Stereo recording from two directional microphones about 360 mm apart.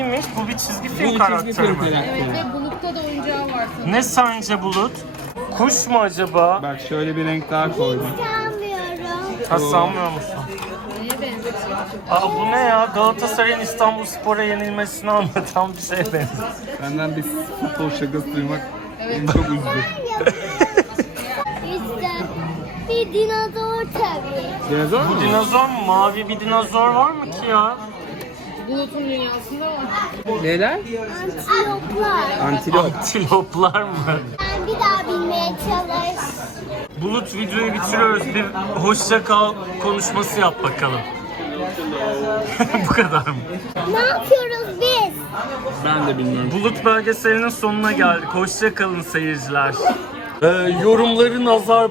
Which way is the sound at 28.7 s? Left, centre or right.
Left.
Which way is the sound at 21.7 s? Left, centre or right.
Centre.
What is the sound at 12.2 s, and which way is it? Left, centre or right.
Speech, centre.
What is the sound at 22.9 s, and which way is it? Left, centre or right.
Speech, centre.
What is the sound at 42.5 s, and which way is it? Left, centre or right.
Speech, centre.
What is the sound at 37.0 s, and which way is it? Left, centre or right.
Speech, centre.